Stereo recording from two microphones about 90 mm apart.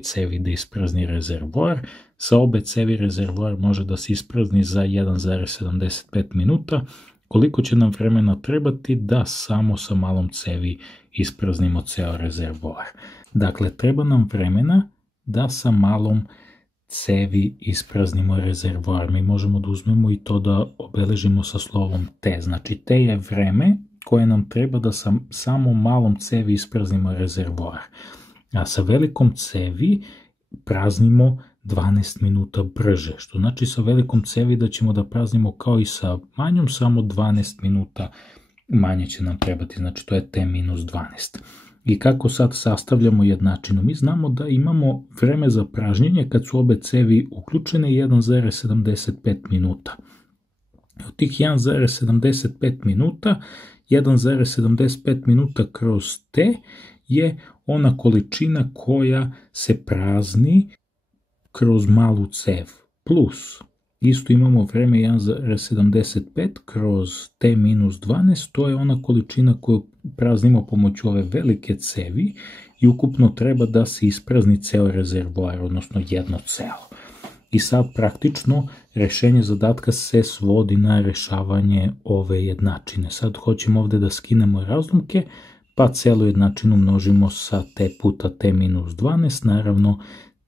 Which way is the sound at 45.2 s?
25° left (ahead or behind).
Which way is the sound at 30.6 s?
30° left (ahead or behind).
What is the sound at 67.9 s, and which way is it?
Speech, 25° left (ahead or behind).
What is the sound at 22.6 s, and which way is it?
Speech, 30° left (ahead or behind).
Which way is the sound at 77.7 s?
40° left (ahead or behind).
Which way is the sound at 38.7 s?
10° left (ahead or behind).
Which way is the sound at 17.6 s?
30° left (ahead or behind).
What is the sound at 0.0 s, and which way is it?
Speech, centre (ahead or behind).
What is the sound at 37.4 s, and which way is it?
Speech, 30° left (ahead or behind).